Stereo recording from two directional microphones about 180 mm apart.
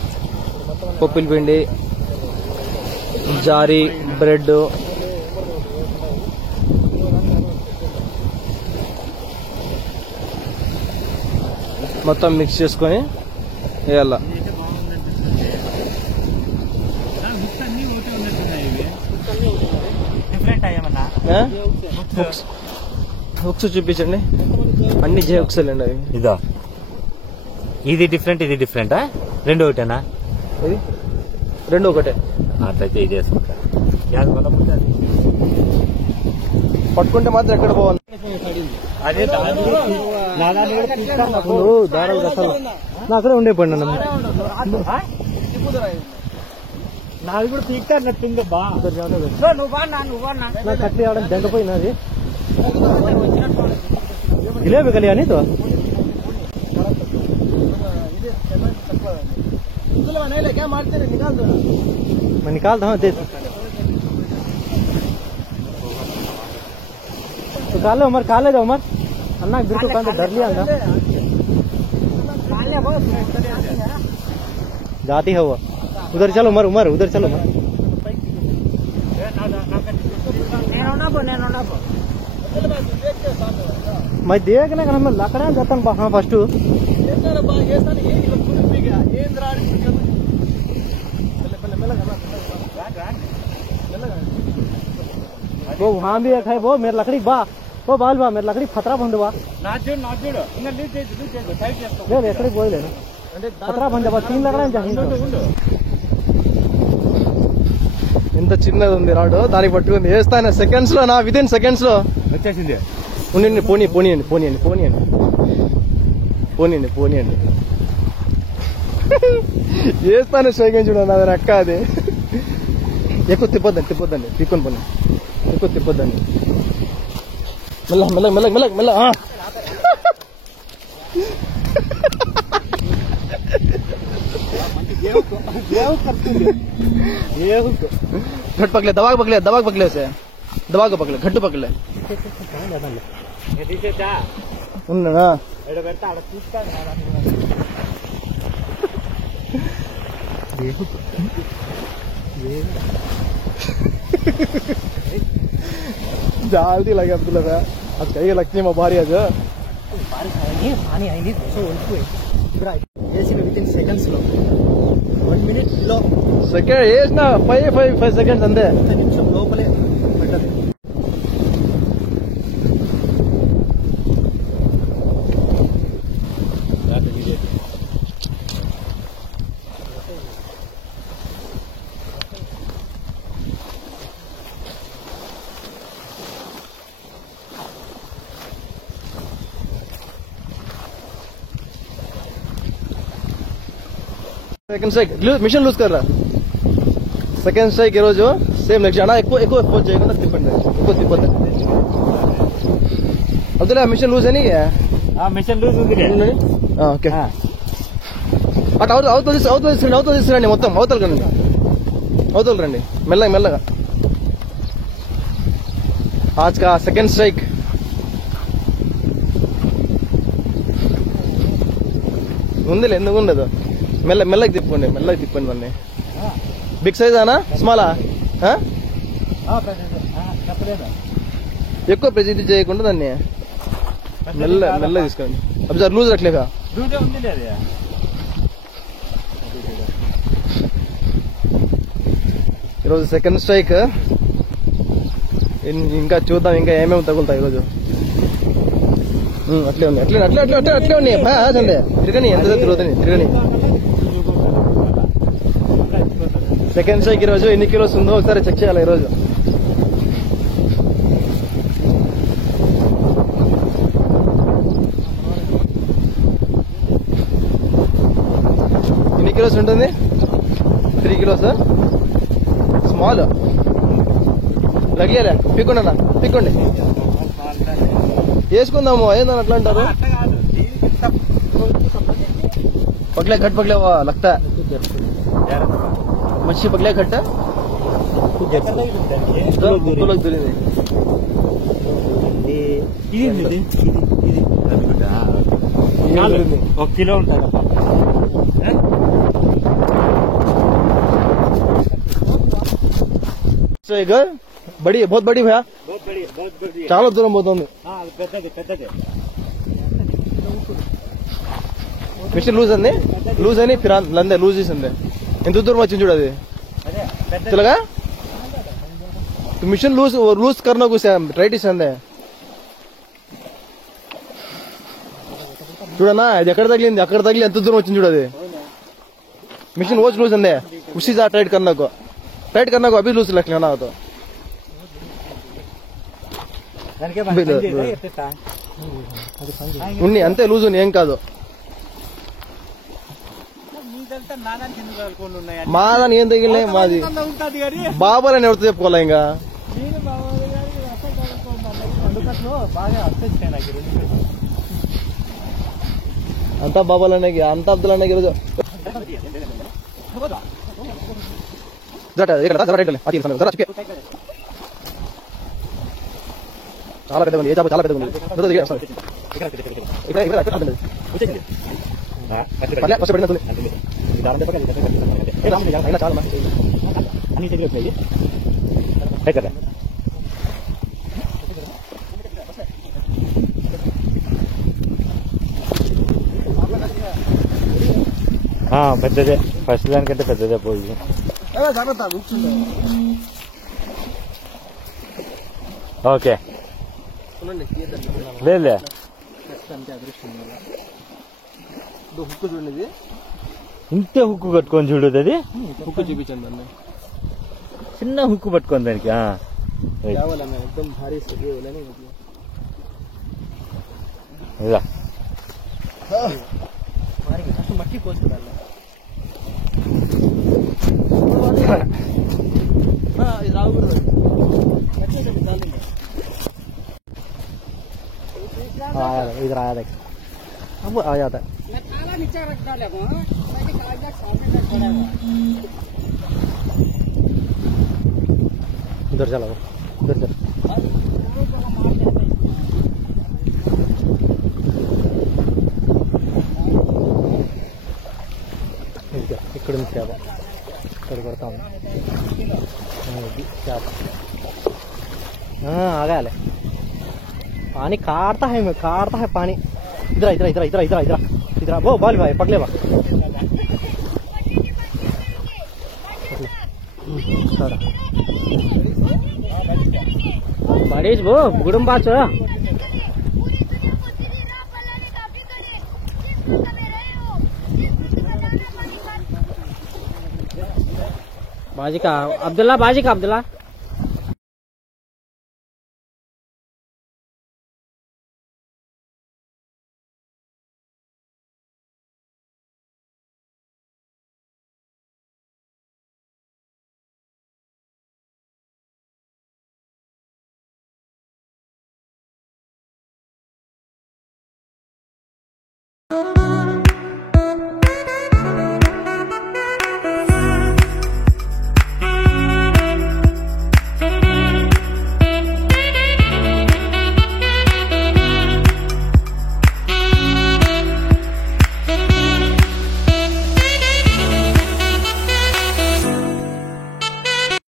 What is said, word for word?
పప్పుల పిండి, జారీ, బ్రెడ్, మొత్తం మిక్స్ చేసుకొని వేయాల. హుక్స్ చూపించండి, అన్ని జే హుక్స్ అండి అవి. ఇదా ఇది డిఫరెంట్, ఇది డిఫరెంటా? రెండు ఒకటేనా? ఇది రెండు ఒకటే. అట్లయితే ఇది వేసుకుంటా. పట్టుకుంటే మాత్రం ఎక్కడ పోవాలి? అదే దారాలు అసలు నా అక్కడే ఉండే పండి అన్న. నాది కూడా తీస్తారు నచ్చింది బా. నాకు అట్లే ఆడ దండపోయినది జిలేబీ కలియా నీతో. निकाल दो दे तो काले उमर काले दो उमर अन्ना बिल्कुल कांद डर लिया ना जाती है वो. उधर चलो उमर उमर उधर चलो उमर. मैं देखने का मैं लकड़ा जाता हूँ. हाँ फर्स्ट वो वहाँ भी एक है वो मेरे लकड़ी बा वो बाल बा मेरे लकड़ी फतरा बंद बा लकड़ी बोल लेना फतरा बंद बा तीन लकड़ा ఇంత చిన్నది ఉంది రాడు. దానికి పట్టుకుంది వేస్తాను సెకండ్స్ లో, నా విత్ ఇన్ సెకండ్స్ లో వచ్చేసింది. ఉండండి పోనీ పోనీయండి పోనీయండి పోనీయండి పోనీయండి పోనీయండి వేస్తాను స్ట్రైక్ చూడండి. అది రక్క అది ఎక్కువ తిప్పొద్దండి తిప్పొద్దండి తిప్పుకొని పోనీ ఎక్కువ తిప్పొద్దండి. మెల్ల మెల్ల మెల్ల మెల్ల మెల్ల घट पकड़े दबा पकड़े दबा पकड़े से दबा को पकड़े घट्टू पकड़े जल्दी लगे अब्दुल्ला भैया आज कहीं लगती है भारी आज बारिश आएगी पानी आएगी विद इन सेकंड्स లో వన్ మినిట్ లో సెకండ్ వేసిన ఫైవ్ ఫైవ్ ఫైవ్ సెకండ్స్ అంతే. నిమిషం లోపలే పడ్డది. సెకండ్ స్ట్రైక్ మిషన్ లూజ్ కర్రా. సెకండ్ స్ట్రైక్ ఈ రోజు సేమ్ నెక్స్ట్ అన్నా ఎక్కువ ఎక్కువ ఫోర్స్ చేయకుండా తిప్పండి ఎక్కువ తిప్పండి. అబ్దుల్లా మిషన్ లూజ్ అని మిషన్ లూజ్ ఉంది. ఓకే అటు అవుతుంది అవుతుంది అవుతుంది తీసుకురండి అవుతుంది తీసుకురండి మొత్తం అవతల రండి అవతల రండి మెల్లగా మెల్లగా. आज का सेकंड स्ट्राइक ఉందిలే ఎందుకు ఉండదు. మెల్ల మెల్లకి తిప్పండి మెల్లకి తిప్పండి. మళ్ళీ బిగ్ సైజ్ అనా స్మాలా ఎక్కువ ప్రెసిటీ చేయకుండా దాన్ని మెల్ల మెల్ల తీసుకోండి. అబ్జర్వ్ లూజ్ రట్లేగా ఈరోజు సెకండ్ స్ట్రైక్. ఇంకా చూద్దాం ఇంకా ఏమేమి తగులుతాయి ఈరోజు. అట్లే ఉంది అట్లే అట్లే అట్లే అట్లే అట్లే ఉన్నాయి. అంతే తిరగని ఎంత తిరుగుతుంది తిరగని. సెకండ్ స్ట్రైక్ ఈరోజు ఎన్ని కిలోస్ ఉందో ఒకసారి చెక్ చేయాలి ఈరోజు. ఎన్ని కిలోస్ ఉంటుంది? Three kilos small లగియాలే. పిక్కుండనా పిక్కుండి వేసుకుందాము. ఏందని అట్లా అంటారు? पगले घट पगले वो लगता है मच्छी पगले घट ఒక కిలో ఉంటుంది. बड़ी है बहुत बड़ी भैया बहुत बड़ी बहुत बड़ी చాలా దూరం పోతుంది. పెద్దది పెద్దది ఫిష్ లూజ్ అండి లూజ్ అని ఫిరాన్ లందే లూజ్ చేసింది. ఎంత దూరం వచ్చింది చూడు అది తెలుగా మిషన్ లూజ్ లూజ్ करना कुछ ట్రైట్ ఇస్తుంది చూడనా. ఇది ఎక్కడ తగిలింది అక్కడ తగిలి ఎంత దూరం వచ్చింది చూడు అది. మిషన్ वॉच लूज अंदे उसी से टाइट करना को टाइट करना को अभी लूज रख लेना तो उन्नी अंते लूज उन्नी ఏం కాదు. మాదని ఏం తగిలినాయి మాది బాబాలని ఎవరితో చెప్పుకోలే. ఇంకా అంతా బాబాలనే అంతా అబ్దుల్ ఈరోజు చాలా పెద్దగా ఉంది. ఏ చేప చాలా పెద్దగా ఉంది. పెద్దదే ఫస్ట్ దానికంటే పెద్దదే పోయి ఓకే లేదులే హుక్కు చూడండి. ఇంతే హుక్కు కట్టుకొని చూడదు అది. హుక్కు చూపించండి అన్న చిన్న హుక్కు పట్టుకొని దానికి మట్టి పోసుకున్నాను. ఇది రాకూడదు. इधर आया देख अब आ जाता है. मैं थाला नीचे रख डाले वो मैं के कागज सामने रख पड़ा है. उधर चला वो उधर चल ఇక్కడ నుంచి చేప ఇక్కడ కొడతాము. చేప ఆగాలి. पानी काटता है मैं काटता है पानी. इधर इधर इधर इधर इधर इधर इधर वो बाल भाई पकड़े बा बड़े वो गुड़म बाच बाजी का अब्दुल्ला बाजी का अब्दुल्ला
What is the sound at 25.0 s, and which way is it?
Speech, centre (ahead or behind).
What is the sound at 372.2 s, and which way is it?
Speech, 50° right (ahead or behind).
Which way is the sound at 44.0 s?
15° right (ahead or behind).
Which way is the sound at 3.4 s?
15° right (ahead or behind).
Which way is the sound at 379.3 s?
5° right (ahead or behind).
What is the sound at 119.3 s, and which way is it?
Speech, 10° left (ahead or behind).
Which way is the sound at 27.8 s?
Centre (ahead or behind).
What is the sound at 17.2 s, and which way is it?
Vehicle, 55° right (ahead or behind).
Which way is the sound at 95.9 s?
Centre (ahead or behind).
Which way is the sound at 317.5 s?
Centre (ahead or behind).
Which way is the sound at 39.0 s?
25° right (ahead or behind).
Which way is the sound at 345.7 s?
20° right (ahead or behind).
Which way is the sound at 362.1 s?
Centre (ahead or behind).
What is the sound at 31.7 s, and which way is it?
Speech, 10° right (ahead or behind).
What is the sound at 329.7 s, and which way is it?
Speech, centre (ahead or behind).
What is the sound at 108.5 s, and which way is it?
Speech, 10° right (ahead or behind).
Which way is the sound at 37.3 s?
15° right (ahead or behind).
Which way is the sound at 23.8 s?
Centre (ahead or behind).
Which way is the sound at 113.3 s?
5° right (ahead or behind).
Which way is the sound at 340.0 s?
15° right (ahead or behind).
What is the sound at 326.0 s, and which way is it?
Speech, 25° right (ahead or behind).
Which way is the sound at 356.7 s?
30° right (ahead or behind).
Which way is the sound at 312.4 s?
Centre (ahead or behind).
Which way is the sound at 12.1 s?
10° right (ahead or behind).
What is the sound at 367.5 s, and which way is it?
Speech, 10° right (ahead or behind).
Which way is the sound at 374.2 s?
50° right (ahead or behind).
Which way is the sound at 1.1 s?
10° right (ahead or behind).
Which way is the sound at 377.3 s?
40° right (ahead or behind).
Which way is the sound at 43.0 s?
15° left (ahead or behind).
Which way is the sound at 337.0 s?
Centre (ahead or behind).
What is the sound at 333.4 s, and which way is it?
Speech, 5° right (ahead or behind).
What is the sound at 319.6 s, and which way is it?
Speech, centre (ahead or behind).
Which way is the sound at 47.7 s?
25° right (ahead or behind).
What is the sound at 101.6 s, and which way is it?
Speech, 5° left (ahead or behind).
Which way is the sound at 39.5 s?
45° right (ahead or behind).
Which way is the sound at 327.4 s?
15° right (ahead or behind).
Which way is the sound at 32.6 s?
5° left (ahead or behind).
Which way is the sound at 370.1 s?
5° right (ahead or behind).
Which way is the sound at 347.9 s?
10° right (ahead or behind).